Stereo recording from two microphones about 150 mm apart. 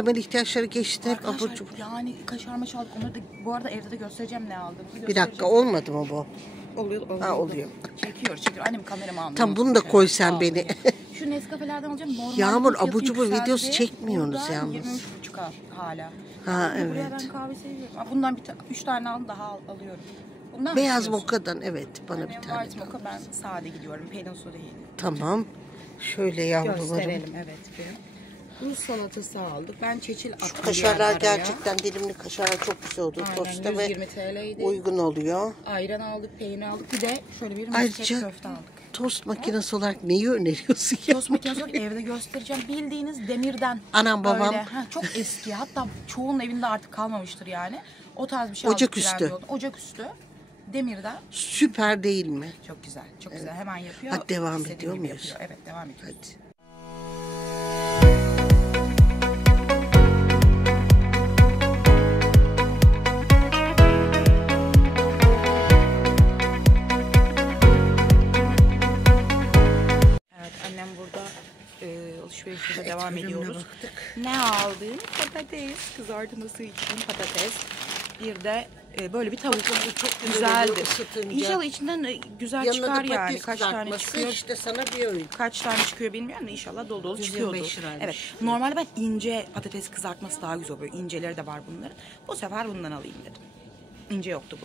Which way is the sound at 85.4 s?
Centre (ahead or behind).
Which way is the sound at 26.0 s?
10° left (ahead or behind).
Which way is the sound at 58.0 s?
Centre (ahead or behind).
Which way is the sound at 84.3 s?
35° left (ahead or behind).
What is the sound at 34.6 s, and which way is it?
Speech, centre (ahead or behind).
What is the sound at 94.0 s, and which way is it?
Speech, 5° right (ahead or behind).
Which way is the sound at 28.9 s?
65° left (ahead or behind).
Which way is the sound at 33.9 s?
75° left (ahead or behind).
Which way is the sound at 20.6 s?
Centre (ahead or behind).